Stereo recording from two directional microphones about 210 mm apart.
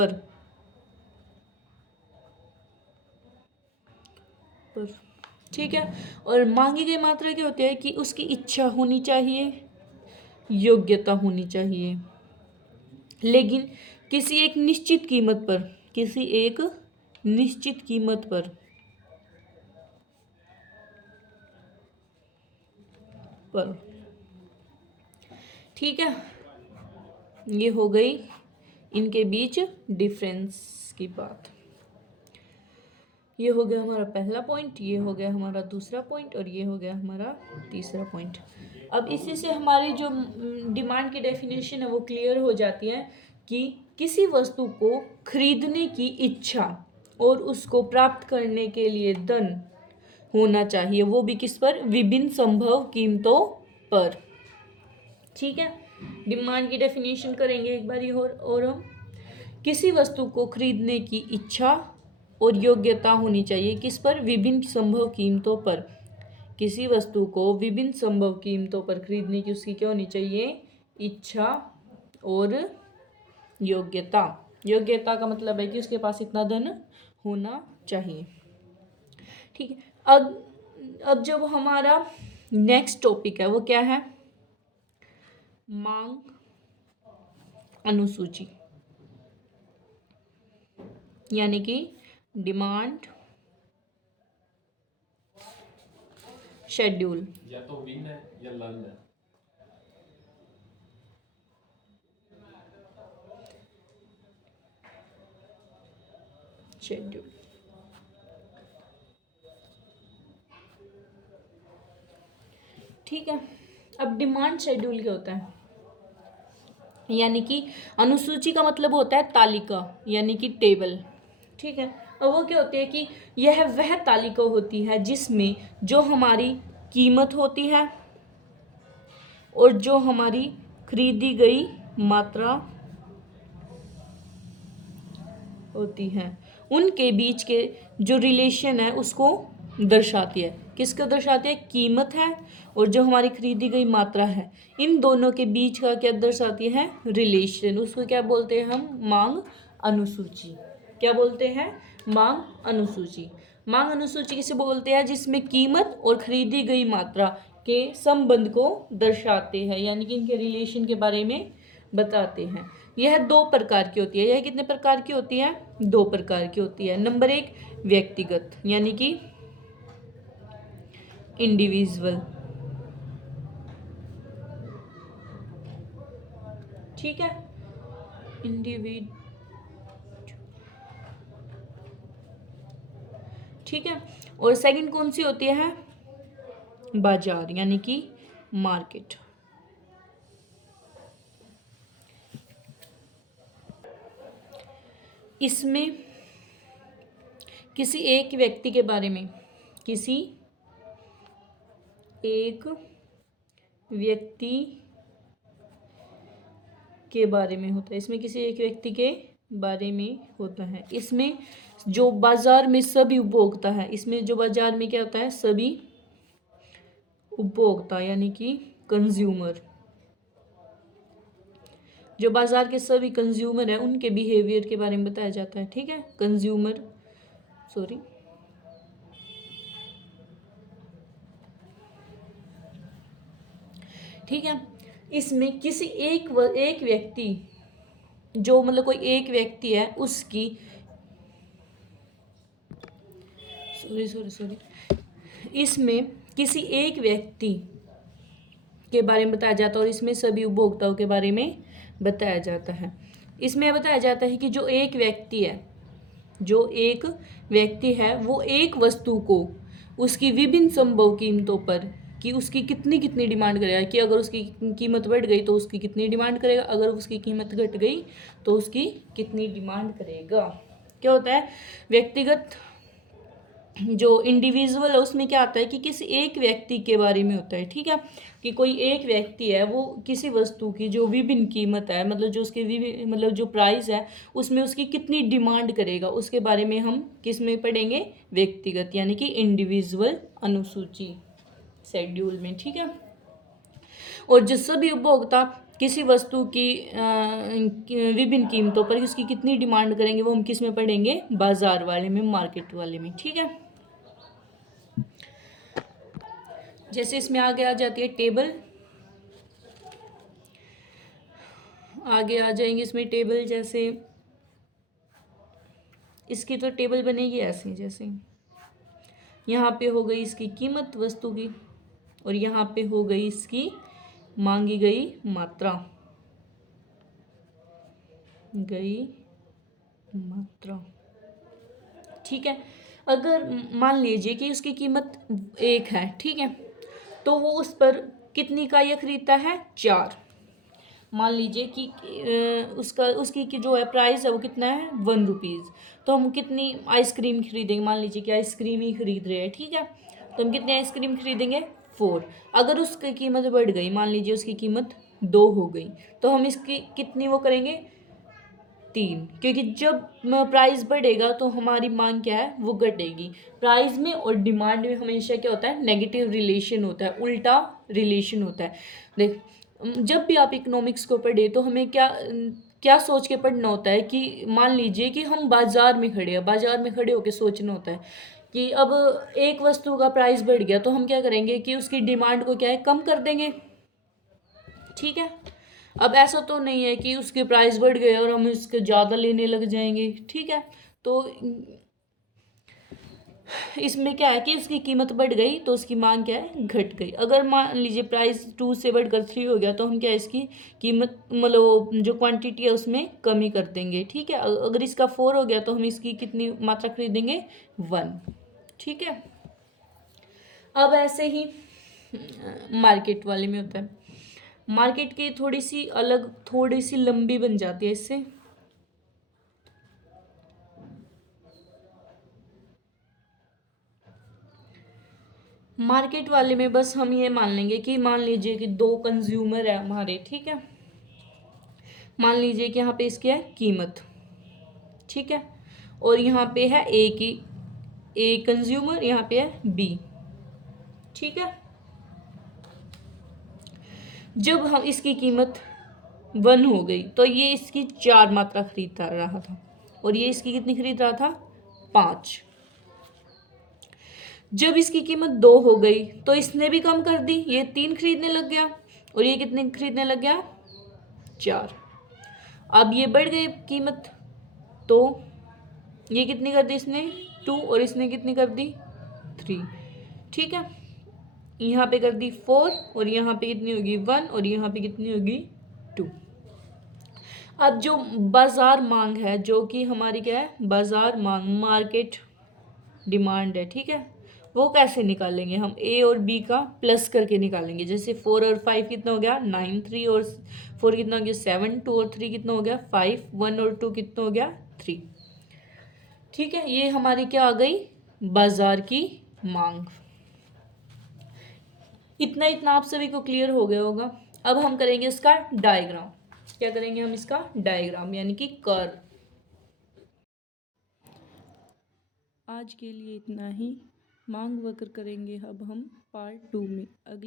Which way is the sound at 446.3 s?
45° right (ahead or behind).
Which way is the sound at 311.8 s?
50° right (ahead or behind).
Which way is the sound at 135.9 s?
40° right (ahead or behind).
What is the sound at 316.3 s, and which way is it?
A woman's voice, 50° right (ahead or behind).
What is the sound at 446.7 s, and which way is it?
A woman's voice, 45° right (ahead or behind).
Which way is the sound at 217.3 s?
45° right (ahead or behind).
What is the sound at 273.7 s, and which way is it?
A woman's voice, 45° right (ahead or behind).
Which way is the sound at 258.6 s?
50° right (ahead or behind).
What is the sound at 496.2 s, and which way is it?
A woman's voice, 45° right (ahead or behind).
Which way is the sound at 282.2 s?
40° right (ahead or behind).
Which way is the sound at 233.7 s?
45° right (ahead or behind).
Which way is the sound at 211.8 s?
50° right (ahead or behind).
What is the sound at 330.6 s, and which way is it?
A woman's voice, 45° right (ahead or behind).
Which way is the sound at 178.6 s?
45° right (ahead or behind).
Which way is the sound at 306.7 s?
45° right (ahead or behind).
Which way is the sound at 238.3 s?
50° right (ahead or behind).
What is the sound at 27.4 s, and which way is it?
A woman's voice, 45° right (ahead or behind).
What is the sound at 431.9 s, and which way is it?
A woman's voice, 45° right (ahead or behind).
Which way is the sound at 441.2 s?
50° right (ahead or behind).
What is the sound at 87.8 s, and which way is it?
A woman's voice, 45° right (ahead or behind).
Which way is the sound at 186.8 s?
40° right (ahead or behind).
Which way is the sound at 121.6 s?
45° right (ahead or behind).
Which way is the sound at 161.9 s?
45° right (ahead or behind).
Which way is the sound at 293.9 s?
45° right (ahead or behind).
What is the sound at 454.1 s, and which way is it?
A woman's voice, 45° right (ahead or behind).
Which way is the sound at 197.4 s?
45° right (ahead or behind).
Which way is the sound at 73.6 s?
35° right (ahead or behind).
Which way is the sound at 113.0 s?
40° right (ahead or behind).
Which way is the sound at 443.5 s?
45° right (ahead or behind).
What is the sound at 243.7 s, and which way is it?
Speech, 45° right (ahead or behind).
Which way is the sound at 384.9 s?
50° right (ahead or behind).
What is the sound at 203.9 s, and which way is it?
A woman's voice, 45° right (ahead or behind).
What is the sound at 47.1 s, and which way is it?
A woman's voice, 45° right (ahead or behind).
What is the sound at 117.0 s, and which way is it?
A woman's voice, 35° right (ahead or behind).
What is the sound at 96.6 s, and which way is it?
A woman's voice, 50° right (ahead or behind).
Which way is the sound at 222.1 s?
45° right (ahead or behind).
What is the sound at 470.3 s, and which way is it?
Speech, 45° right (ahead or behind).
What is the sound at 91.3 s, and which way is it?
Speech, 45° right (ahead or behind).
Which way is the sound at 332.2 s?
50° right (ahead or behind).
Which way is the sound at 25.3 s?
50° right (ahead or behind).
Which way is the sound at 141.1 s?
45° right (ahead or behind).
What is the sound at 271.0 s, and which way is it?
A woman's voice, 40° right (ahead or behind).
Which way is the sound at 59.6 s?
50° right (ahead or behind).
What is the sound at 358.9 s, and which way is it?
A woman's voice, 40° right (ahead or behind).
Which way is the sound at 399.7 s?
40° right (ahead or behind).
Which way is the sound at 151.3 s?
45° right (ahead or behind).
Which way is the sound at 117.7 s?
45° right (ahead or behind).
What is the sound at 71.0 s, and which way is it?
Speech, 55° right (ahead or behind).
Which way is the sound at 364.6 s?
45° right (ahead or behind).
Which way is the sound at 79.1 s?
50° right (ahead or behind).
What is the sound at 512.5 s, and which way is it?
Speech, 35° left (ahead or behind).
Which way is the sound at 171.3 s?
40° right (ahead or behind).